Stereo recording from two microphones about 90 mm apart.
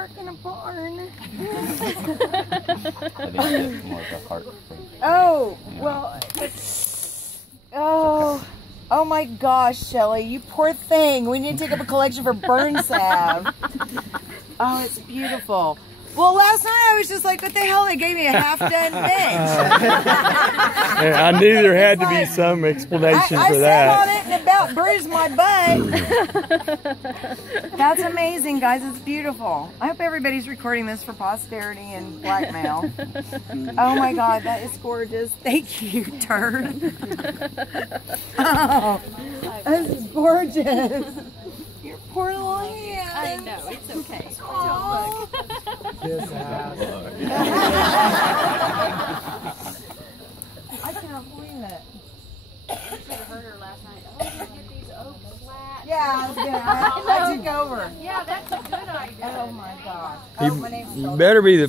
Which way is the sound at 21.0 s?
20° right (ahead or behind).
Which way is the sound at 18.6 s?
40° right (ahead or behind).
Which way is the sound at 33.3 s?
5° right (ahead or behind).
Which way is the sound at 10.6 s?
50° right (ahead or behind).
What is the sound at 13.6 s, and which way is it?
Chicken, 20° left (ahead or behind).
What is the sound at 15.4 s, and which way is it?
Speech, 90° right.